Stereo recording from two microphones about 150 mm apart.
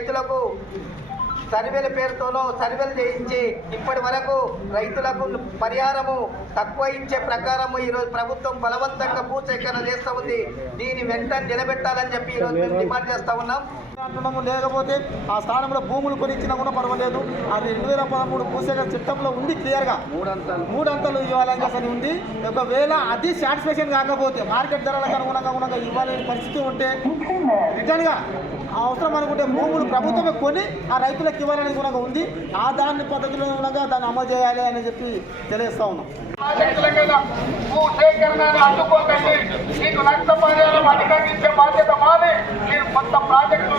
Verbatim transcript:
రైతులకు సర్వేల పేరుతోనో సర్వేలు చేయించి ఇప్పటి వరకు రైతులకు పరిహారము తక్కువ ఇచ్చే ప్రకారము ఈరోజు ప్రభుత్వం బలవంతంగా భూసేకరణ చేస్తూ ఉంది. దీన్ని వెంటనే నిలబెట్టాలని చెప్పి ఈరోజు మేము డిమాండ్ చేస్తూ ఉన్నాం. లేకపోతే ఆ స్థానంలో భూములు కొనిచ్చినా కూడా పర్వాలేదు. అది రెండు వేల పదమూడు భూసేకరణ చట్టంలో ఉంది క్లియర్గా మూడు అంతలు ఇవ్వాలని అసలు ఉంది. ఒకవేళ అది సాటిస్ఫాక్షన్ కాకపోతే మార్కెట్ ధరలకు అనుగుణంగా అనుగుణంగా ఇవ్వాలని పరిస్థితి ఉంటే రిటర్న్గా అవసరం అనుకుంటే భూములు ప్రభుత్వమే కొని ఆ రైతులకు ఇవ్వాలని కూడా ఉంది. ఆ దాని పద్ధతిలో ఉండగా దాన్ని అమలు చేయాలి అని చెప్పి తెలియజేస్తా ఉన్నాం. అడ్డుకోకండి, మీకు నష్టపరిహారం అధికారించే బాధ్యత మాది. మీరు కొత్త ప్రాజెక్టులు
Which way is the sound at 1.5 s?
10° left (ahead or behind).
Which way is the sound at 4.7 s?
10° left (ahead or behind).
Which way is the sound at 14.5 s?
20° left (ahead or behind).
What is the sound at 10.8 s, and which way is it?
A man's voice, 10° left (ahead or behind).